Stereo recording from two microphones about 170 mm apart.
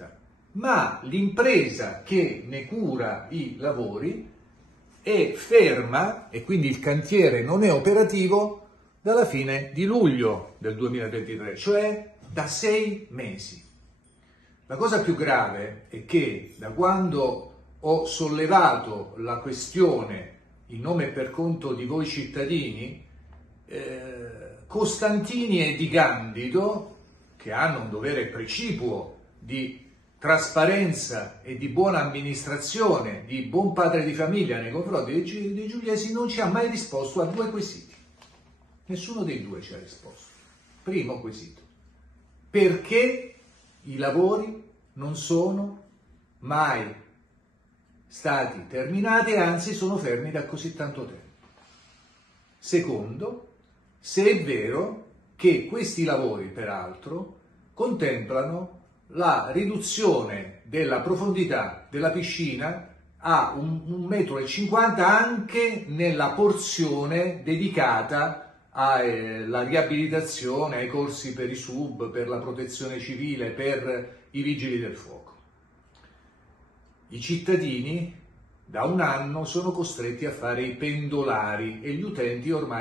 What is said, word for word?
ma l'impresa che ne cura i lavori è ferma e quindi il cantiere non è operativo dalla fine di luglio del duemilaventitré, cioè da sei mesi. La cosa più grave è che da quando ho sollevato la questione in nome e per conto di voi cittadini, eh, Costantini e Di Candido, che hanno un dovere precipuo di trasparenza e di buona amministrazione, di buon padre di famiglia nei confronti dei, dei giuliesi, non ci ha mai risposto a due quesiti. Nessuno dei due ci ha risposto. Primo quesito: perché i lavori non sono mai stati terminati, anzi sono fermi da così tanto tempo? Secondo, se è vero che questi lavori, peraltro, contemplano la riduzione della profondità della piscina a un, un metro e cinquanta anche nella porzione dedicata alla riabilitazione, ai corsi per i sub, per la protezione civile, per i vigili del fuoco. I cittadini da un anno sono costretti a fare i pendolari e gli utenti ormai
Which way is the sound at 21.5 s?
5° left (ahead or behind).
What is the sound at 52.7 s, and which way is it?
A man's voice, centre (ahead or behind).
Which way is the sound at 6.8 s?
15° right (ahead or behind).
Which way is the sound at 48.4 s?
Centre (ahead or behind).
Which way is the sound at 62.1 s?
Centre (ahead or behind).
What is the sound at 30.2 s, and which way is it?
Speech, centre (ahead or behind).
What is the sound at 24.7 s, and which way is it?
Speech, centre (ahead or behind).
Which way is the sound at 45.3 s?
5° left (ahead or behind).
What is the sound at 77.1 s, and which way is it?
A man's voice, centre (ahead or behind).